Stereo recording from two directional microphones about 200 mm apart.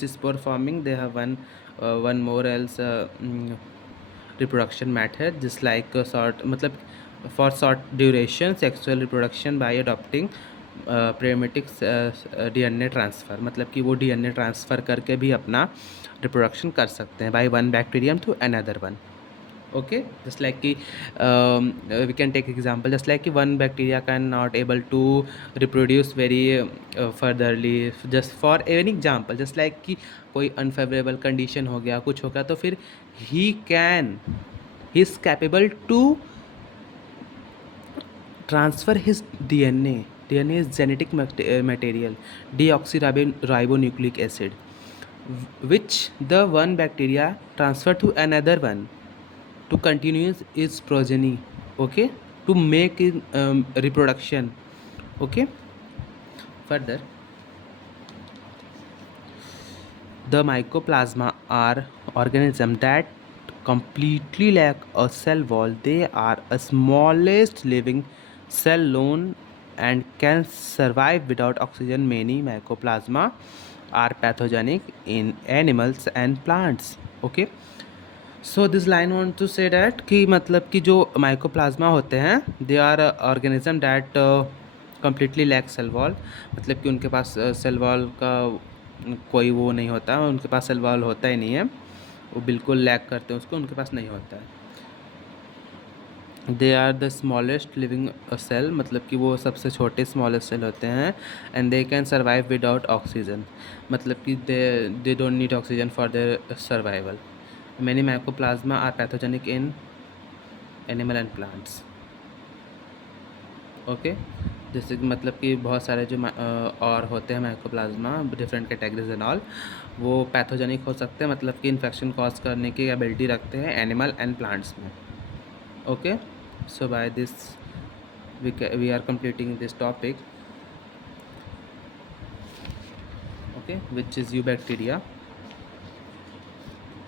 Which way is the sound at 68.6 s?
60° left (ahead or behind).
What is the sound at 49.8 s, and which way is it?
Speech, 55° left (ahead or behind).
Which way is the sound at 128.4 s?
60° left (ahead or behind).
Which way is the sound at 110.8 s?
55° left (ahead or behind).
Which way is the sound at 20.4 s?
55° left (ahead or behind).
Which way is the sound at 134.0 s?
55° left (ahead or behind).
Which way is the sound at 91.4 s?
60° left (ahead or behind).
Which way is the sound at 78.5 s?
55° left (ahead or behind).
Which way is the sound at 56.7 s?
55° left (ahead or behind).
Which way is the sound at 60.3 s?
60° left (ahead or behind).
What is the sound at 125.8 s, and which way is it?
Speech, 55° left (ahead or behind).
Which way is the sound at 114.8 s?
55° left (ahead or behind).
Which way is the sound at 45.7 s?
50° left (ahead or behind).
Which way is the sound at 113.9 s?
60° left (ahead or behind).